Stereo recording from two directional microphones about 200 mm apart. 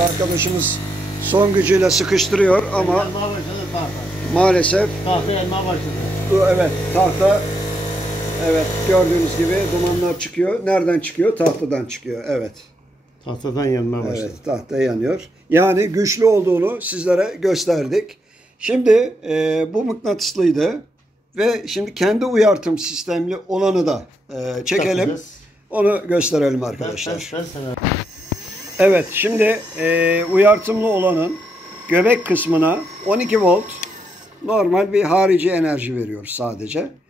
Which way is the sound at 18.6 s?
5° right (ahead or behind).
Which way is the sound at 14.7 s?
5° right (ahead or behind).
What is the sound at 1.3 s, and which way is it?
Speech, 5° right (ahead or behind).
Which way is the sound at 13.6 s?
15° left (ahead or behind).